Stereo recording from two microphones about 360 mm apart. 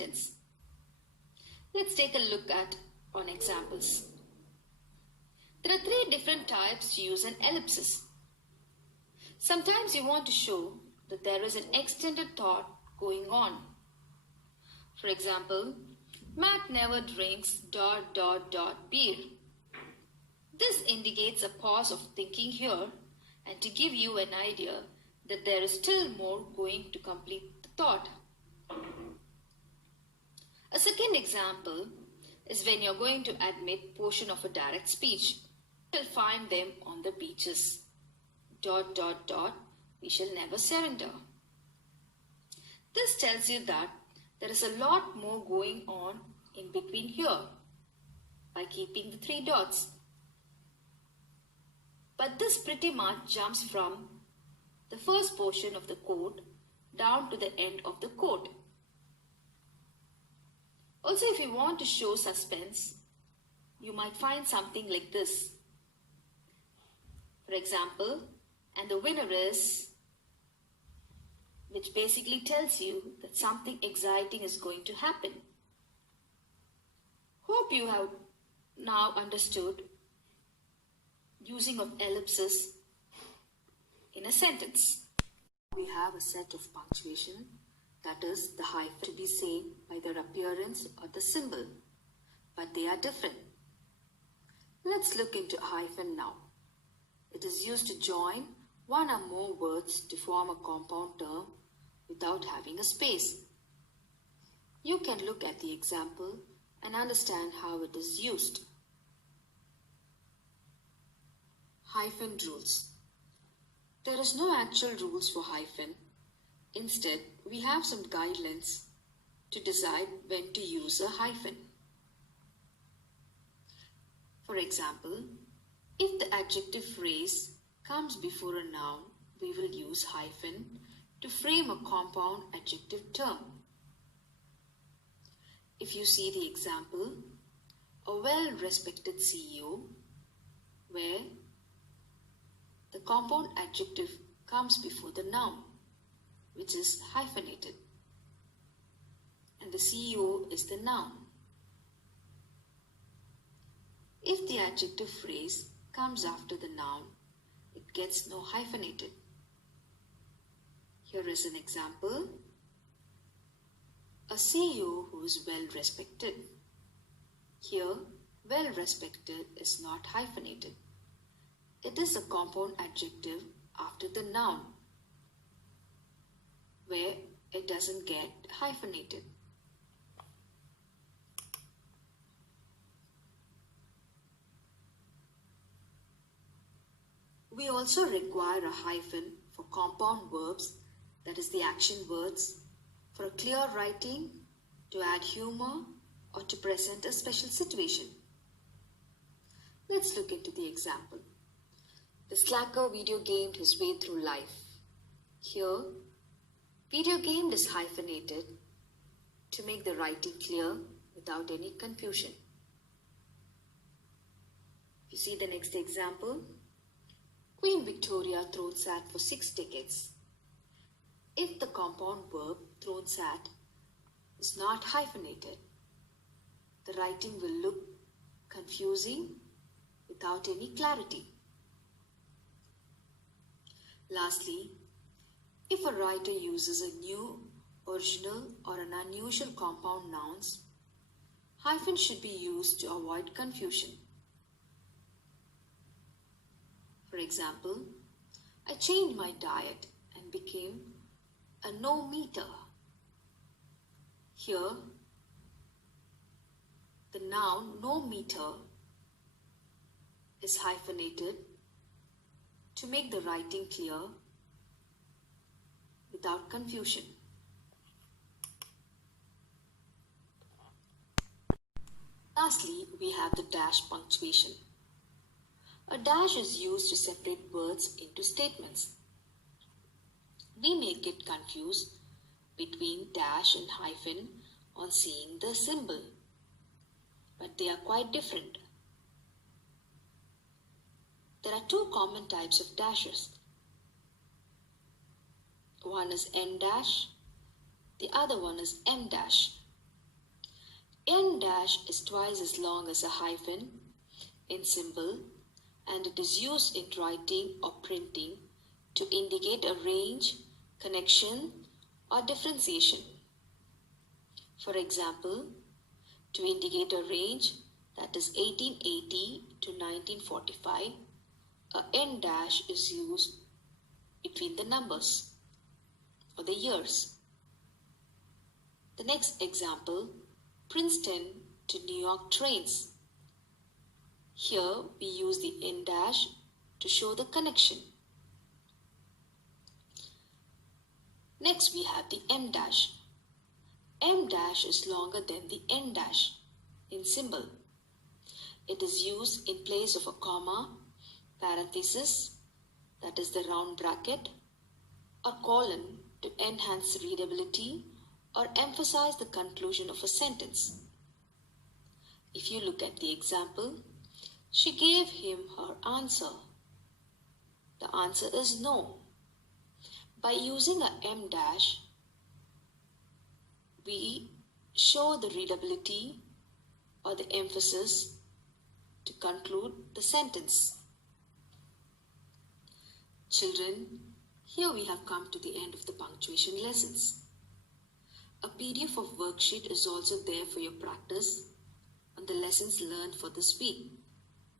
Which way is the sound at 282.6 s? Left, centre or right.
Centre.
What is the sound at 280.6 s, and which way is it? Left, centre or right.
A woman's voice, centre.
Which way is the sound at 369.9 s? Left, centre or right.
Centre.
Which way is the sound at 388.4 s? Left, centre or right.
Centre.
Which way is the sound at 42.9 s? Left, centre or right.
Centre.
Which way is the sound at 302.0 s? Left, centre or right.
Centre.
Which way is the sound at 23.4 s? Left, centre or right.
Centre.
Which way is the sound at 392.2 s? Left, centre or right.
Centre.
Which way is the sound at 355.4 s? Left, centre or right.
Centre.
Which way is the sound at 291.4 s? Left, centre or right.
Centre.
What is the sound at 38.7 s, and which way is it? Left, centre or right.
Speech, centre.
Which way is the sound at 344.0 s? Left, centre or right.
Centre.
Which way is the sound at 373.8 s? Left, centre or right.
Centre.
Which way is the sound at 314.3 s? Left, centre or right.
Centre.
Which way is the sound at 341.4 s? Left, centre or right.
Centre.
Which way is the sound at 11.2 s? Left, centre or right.
Centre.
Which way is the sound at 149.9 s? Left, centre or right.
Centre.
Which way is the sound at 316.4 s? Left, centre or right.
Centre.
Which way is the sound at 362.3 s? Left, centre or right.
Centre.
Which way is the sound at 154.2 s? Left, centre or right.
Centre.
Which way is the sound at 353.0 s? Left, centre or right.
Centre.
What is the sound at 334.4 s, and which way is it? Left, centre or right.
A woman's voice, centre.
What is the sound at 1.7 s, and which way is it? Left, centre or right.
A woman's voice, centre.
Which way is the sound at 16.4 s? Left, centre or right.
Centre.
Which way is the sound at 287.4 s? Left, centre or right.
Centre.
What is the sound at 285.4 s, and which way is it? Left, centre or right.
A woman's voice, centre.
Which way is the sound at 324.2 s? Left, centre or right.
Centre.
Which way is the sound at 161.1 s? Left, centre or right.
Centre.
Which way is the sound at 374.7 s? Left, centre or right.
Centre.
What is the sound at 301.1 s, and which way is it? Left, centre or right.
A woman's voice, centre.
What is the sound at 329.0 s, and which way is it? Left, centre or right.
A woman's voice, centre.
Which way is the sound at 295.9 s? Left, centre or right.
Centre.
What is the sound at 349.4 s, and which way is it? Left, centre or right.
A woman's voice, centre.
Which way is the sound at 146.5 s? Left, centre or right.
Centre.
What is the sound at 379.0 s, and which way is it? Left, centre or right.
A woman's voice, centre.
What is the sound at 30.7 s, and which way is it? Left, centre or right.
Speech, centre.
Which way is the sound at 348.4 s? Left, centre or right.
Centre.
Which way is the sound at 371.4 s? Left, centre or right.
Centre.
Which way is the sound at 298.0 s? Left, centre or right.
Centre.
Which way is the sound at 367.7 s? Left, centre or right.
Centre.